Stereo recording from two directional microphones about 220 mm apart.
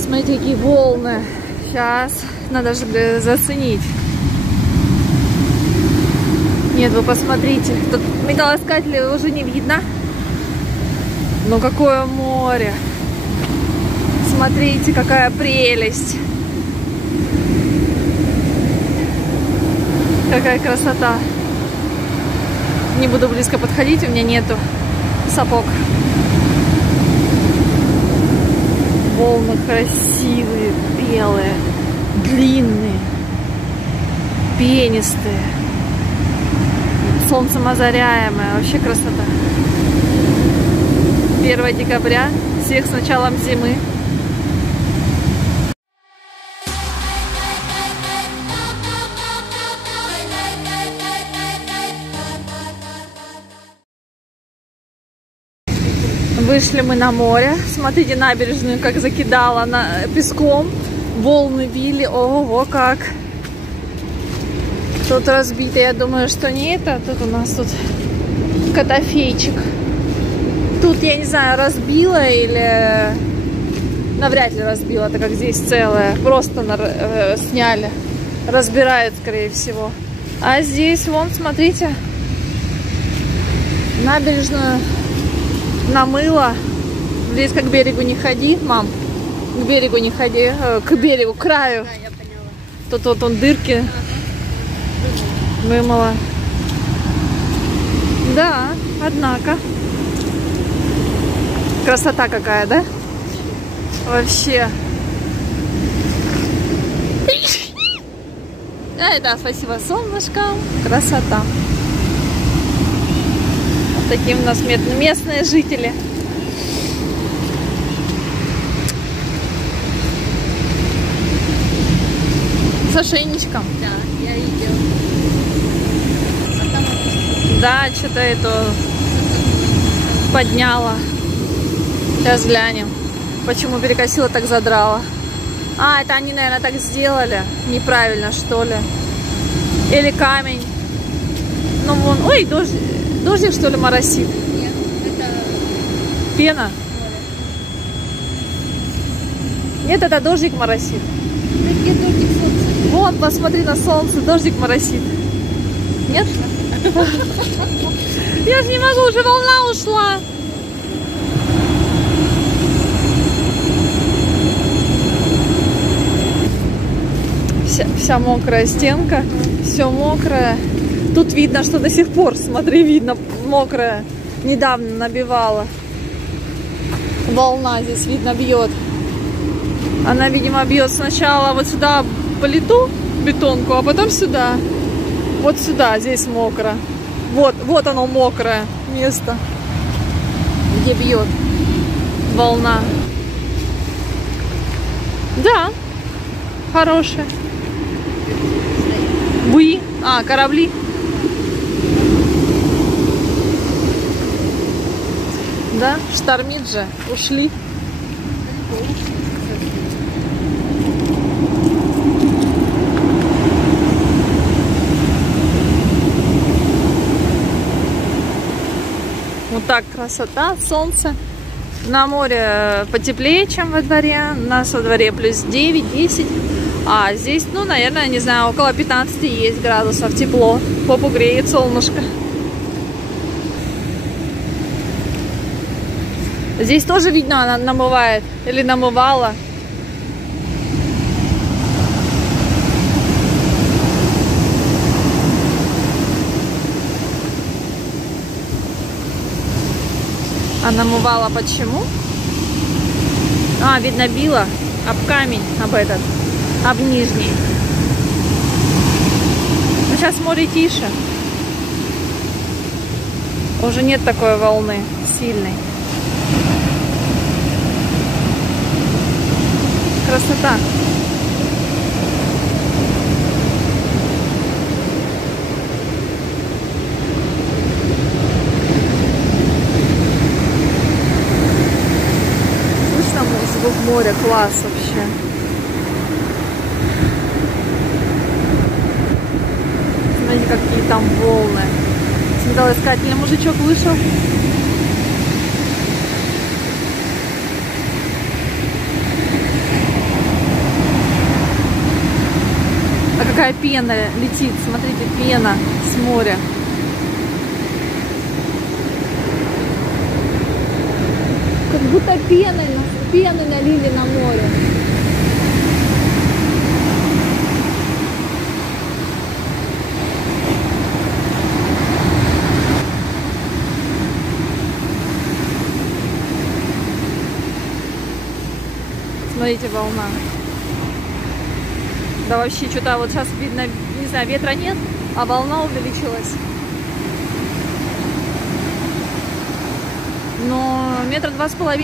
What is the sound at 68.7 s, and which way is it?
Speech, 5° right (ahead or behind).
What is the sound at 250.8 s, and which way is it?
Speech, 20° right (ahead or behind).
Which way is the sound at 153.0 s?
10° right (ahead or behind).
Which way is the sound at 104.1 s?
10° right (ahead or behind).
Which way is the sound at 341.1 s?
Centre (ahead or behind).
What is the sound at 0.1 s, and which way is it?
Speech, 20° right (ahead or behind).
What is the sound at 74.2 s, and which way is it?
Speech, 15° right (ahead or behind).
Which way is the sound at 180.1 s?
10° right (ahead or behind).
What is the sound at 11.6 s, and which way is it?
Speech, centre (ahead or behind).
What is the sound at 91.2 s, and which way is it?
Speech, 15° right (ahead or behind).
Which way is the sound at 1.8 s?
5° right (ahead or behind).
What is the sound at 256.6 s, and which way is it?
Speech, 5° right (ahead or behind).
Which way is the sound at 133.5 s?
15° right (ahead or behind).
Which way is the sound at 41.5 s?
5° right (ahead or behind).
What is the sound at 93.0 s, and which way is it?
Speech, 5° right (ahead or behind).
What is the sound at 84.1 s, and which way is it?
Speech, 15° right (ahead or behind).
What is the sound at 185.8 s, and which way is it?
Speech, 5° right (ahead or behind).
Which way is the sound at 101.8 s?
10° right (ahead or behind).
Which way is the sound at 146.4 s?
10° right (ahead or behind).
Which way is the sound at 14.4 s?
10° left (ahead or behind).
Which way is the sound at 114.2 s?
Centre (ahead or behind).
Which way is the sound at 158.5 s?
10° right (ahead or behind).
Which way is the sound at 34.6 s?
5° right (ahead or behind).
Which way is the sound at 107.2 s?
15° right (ahead or behind).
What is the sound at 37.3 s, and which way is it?
Speech, 5° right (ahead or behind).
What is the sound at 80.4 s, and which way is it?
Speech, 5° right (ahead or behind).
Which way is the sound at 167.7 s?
Centre (ahead or behind).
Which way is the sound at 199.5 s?
5° right (ahead or behind).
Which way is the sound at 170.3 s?
5° right (ahead or behind).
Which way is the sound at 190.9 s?
15° right (ahead or behind).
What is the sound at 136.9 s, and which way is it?
Speech, 15° right (ahead or behind).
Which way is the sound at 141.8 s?
10° right (ahead or behind).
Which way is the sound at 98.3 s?
10° left (ahead or behind).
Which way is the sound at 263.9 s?
5° right (ahead or behind).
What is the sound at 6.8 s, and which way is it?
Speech, 5° left (ahead or behind).